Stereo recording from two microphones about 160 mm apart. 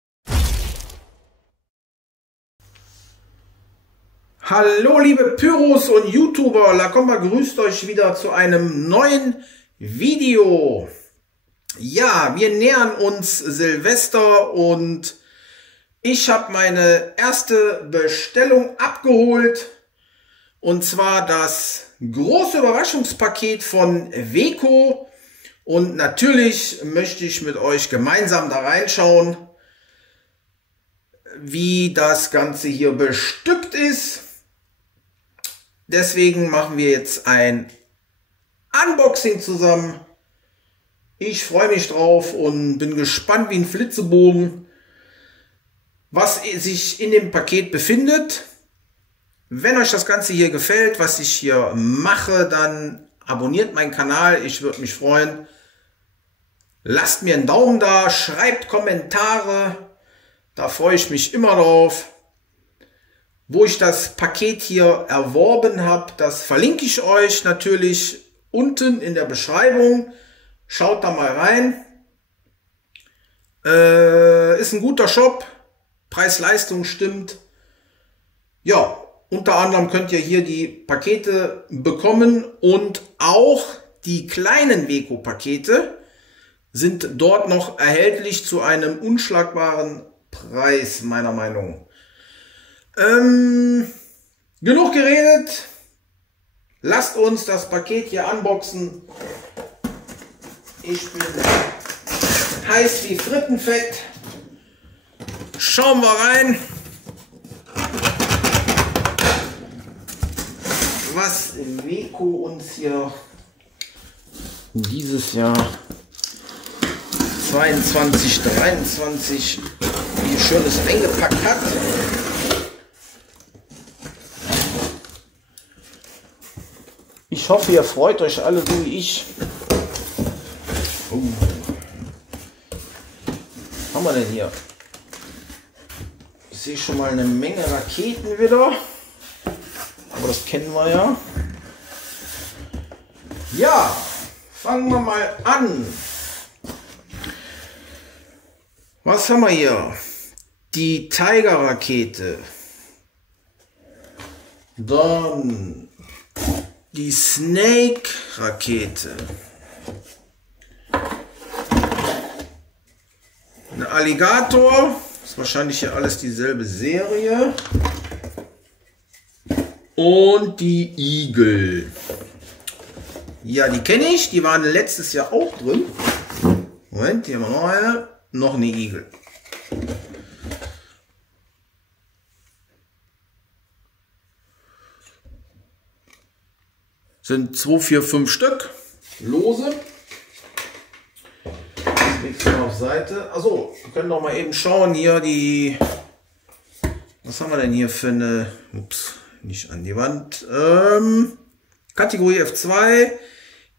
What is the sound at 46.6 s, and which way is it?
Speech, 90° left.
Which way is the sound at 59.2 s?
Centre (ahead or behind).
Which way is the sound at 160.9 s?
Centre (ahead or behind).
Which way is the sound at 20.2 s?
Centre (ahead or behind).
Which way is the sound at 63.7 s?
Centre (ahead or behind).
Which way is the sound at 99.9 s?
Centre (ahead or behind).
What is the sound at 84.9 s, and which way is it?
Speech, centre (ahead or behind).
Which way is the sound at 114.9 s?
35° left (ahead or behind).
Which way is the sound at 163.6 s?
Centre (ahead or behind).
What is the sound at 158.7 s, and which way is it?
Speech, centre (ahead or behind).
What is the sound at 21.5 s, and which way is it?
Speech, centre (ahead or behind).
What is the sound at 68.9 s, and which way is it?
Speech, centre (ahead or behind).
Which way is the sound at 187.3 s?
80° left.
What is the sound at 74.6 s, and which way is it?
Speech, centre (ahead or behind).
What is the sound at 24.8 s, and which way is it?
Speech, centre (ahead or behind).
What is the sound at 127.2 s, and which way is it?
Speech, 20° left (ahead or behind).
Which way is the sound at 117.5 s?
65° left (ahead or behind).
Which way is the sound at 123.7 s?
Centre (ahead or behind).